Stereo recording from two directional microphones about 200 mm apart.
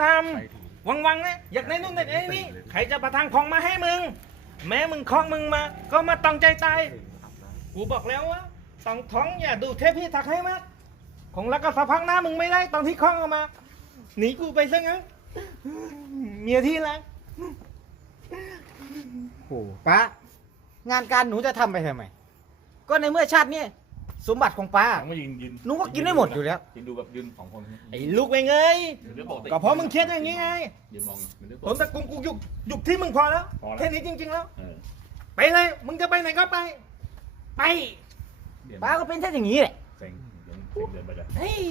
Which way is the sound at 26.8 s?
25° left (ahead or behind).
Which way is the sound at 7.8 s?
35° right (ahead or behind).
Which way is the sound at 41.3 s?
40° right (ahead or behind).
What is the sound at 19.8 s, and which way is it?
Speech, 50° left (ahead or behind).